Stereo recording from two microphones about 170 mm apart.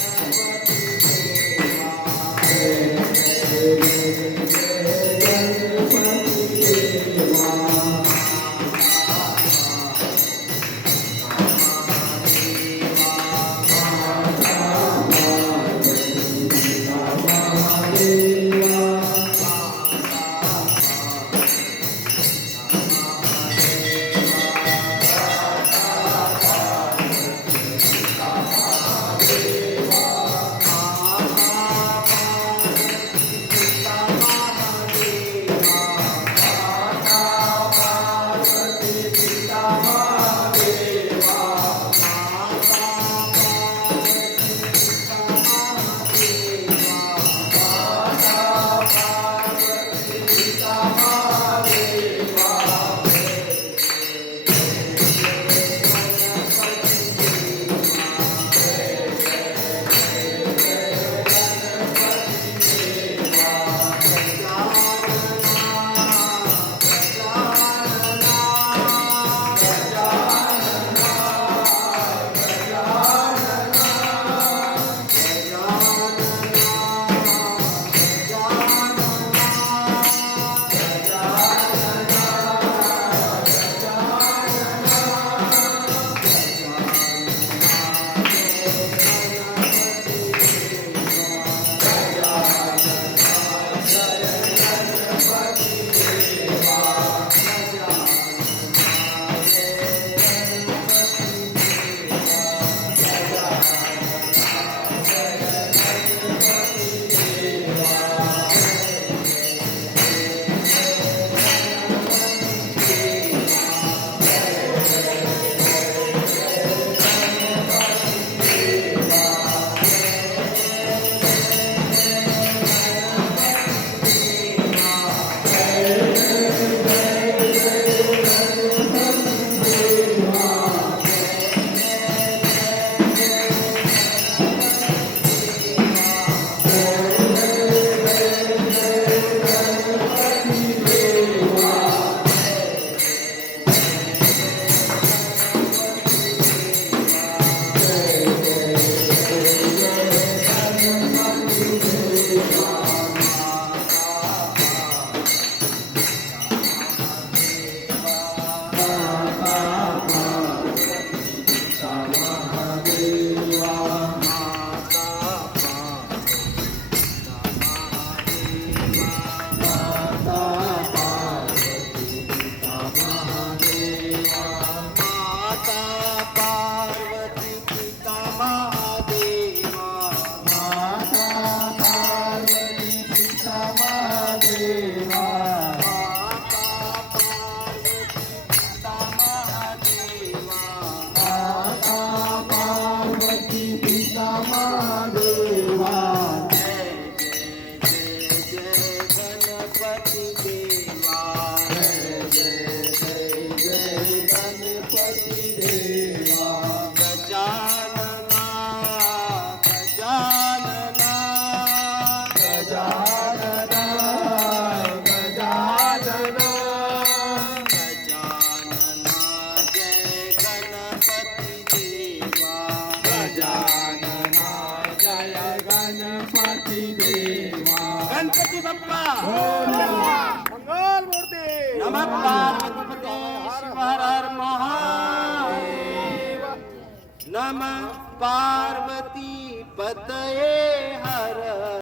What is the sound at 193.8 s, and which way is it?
Music, 30° left (ahead or behind).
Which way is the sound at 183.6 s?
Centre (ahead or behind).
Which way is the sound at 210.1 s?
5° right (ahead or behind).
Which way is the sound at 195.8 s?
5° left (ahead or behind).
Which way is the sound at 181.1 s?
25° left (ahead or behind).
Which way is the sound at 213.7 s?
5° right (ahead or behind).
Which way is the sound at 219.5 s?
15° right (ahead or behind).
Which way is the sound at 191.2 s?
20° left (ahead or behind).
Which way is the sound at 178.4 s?
20° right (ahead or behind).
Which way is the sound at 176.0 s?
5° right (ahead or behind).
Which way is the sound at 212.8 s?
20° right (ahead or behind).